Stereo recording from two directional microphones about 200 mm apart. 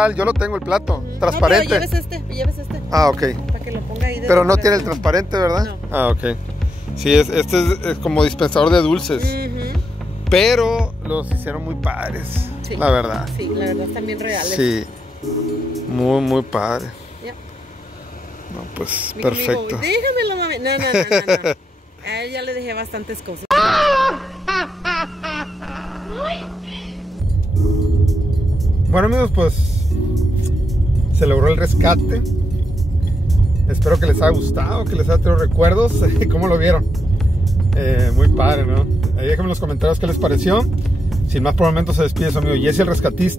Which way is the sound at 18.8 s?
5° right (ahead or behind).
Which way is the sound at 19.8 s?
55° right (ahead or behind).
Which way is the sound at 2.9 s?
15° right (ahead or behind).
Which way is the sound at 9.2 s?
50° right (ahead or behind).